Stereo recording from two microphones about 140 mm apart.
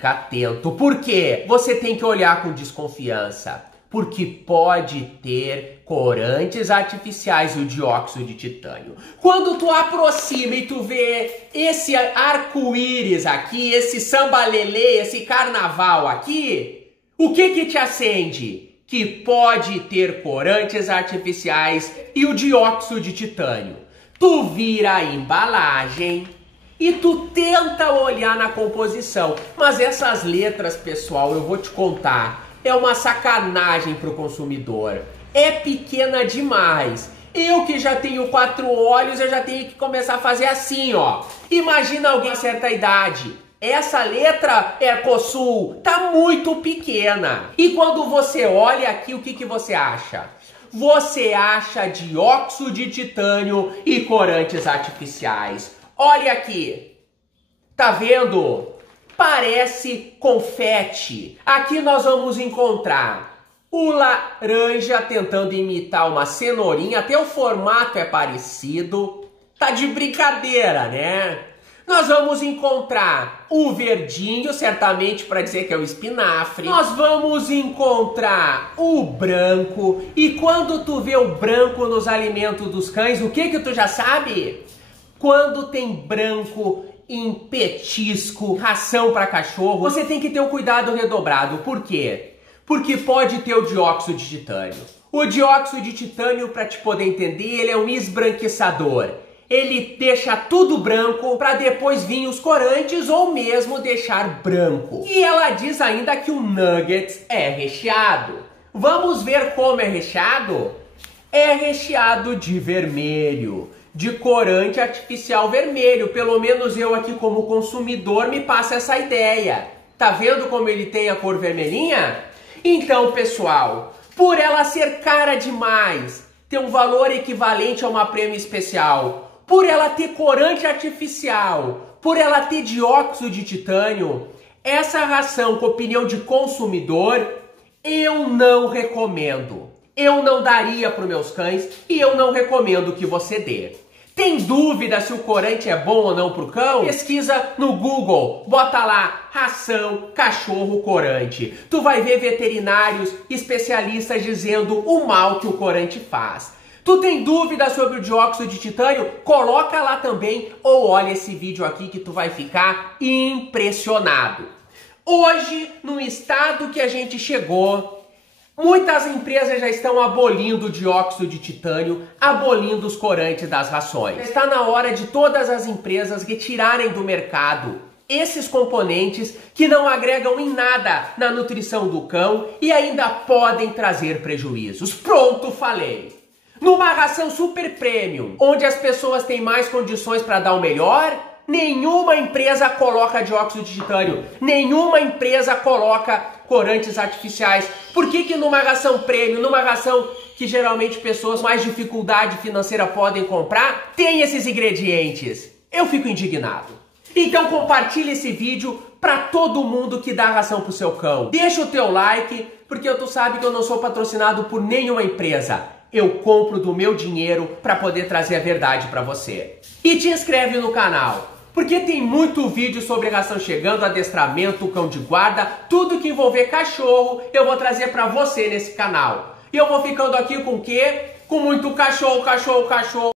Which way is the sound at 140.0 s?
10° left (ahead or behind).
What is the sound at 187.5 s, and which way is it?
Speech, 10° left (ahead or behind).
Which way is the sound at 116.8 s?
10° left (ahead or behind).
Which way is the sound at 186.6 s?
15° left (ahead or behind).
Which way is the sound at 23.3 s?
10° left (ahead or behind).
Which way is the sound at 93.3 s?
20° left (ahead or behind).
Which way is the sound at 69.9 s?
20° left (ahead or behind).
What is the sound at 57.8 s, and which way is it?
A woman's voice, 5° left (ahead or behind).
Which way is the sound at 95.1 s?
20° left (ahead or behind).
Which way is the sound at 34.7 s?
20° left (ahead or behind).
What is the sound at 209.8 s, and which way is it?
Speech, 20° left (ahead or behind).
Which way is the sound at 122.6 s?
5° left (ahead or behind).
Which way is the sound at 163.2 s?
15° left (ahead or behind).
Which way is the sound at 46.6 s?
15° left (ahead or behind).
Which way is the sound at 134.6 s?
5° left (ahead or behind).